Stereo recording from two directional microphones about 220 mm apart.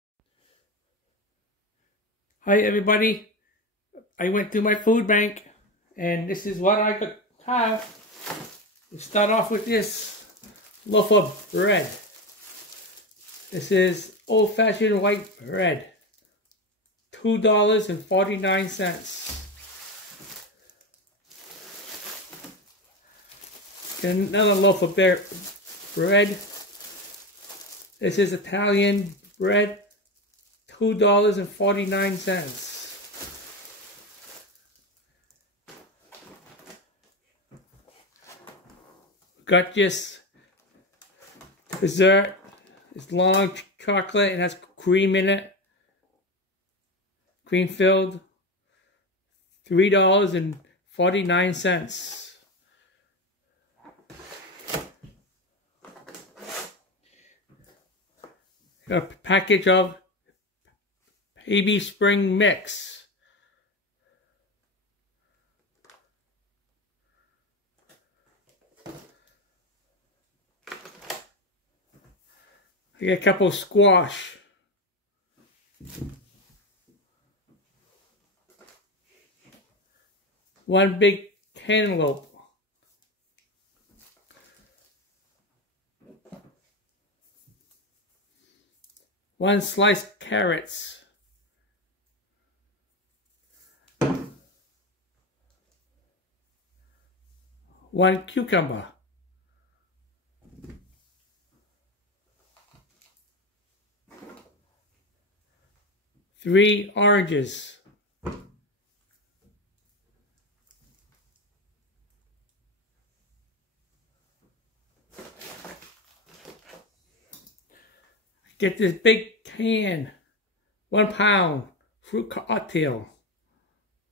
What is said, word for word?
Hi everybody, I went to my food bank and this is what I could have. Let's start off with this loaf of bread. This is old-fashioned white bread, two dollars and forty-nine cents. And another loaf of bread. This is Italian bread, two dollars and forty-nine cents. Got this dessert. It's long chocolate and has cream in it. Cream filled. three dollars and forty-nine cents. Got a package of Baby Spring Mix. I got a couple of squash. One big cantaloupe. One sliced carrots. One cucumber. Three oranges. Get this big can, one pound fruit cocktail.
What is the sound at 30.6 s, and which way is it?
Speech, 50° left (ahead or behind).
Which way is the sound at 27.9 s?
55° left (ahead or behind).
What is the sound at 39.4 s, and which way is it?
Speech, 55° left (ahead or behind).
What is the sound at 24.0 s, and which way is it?
Speech, 55° left (ahead or behind).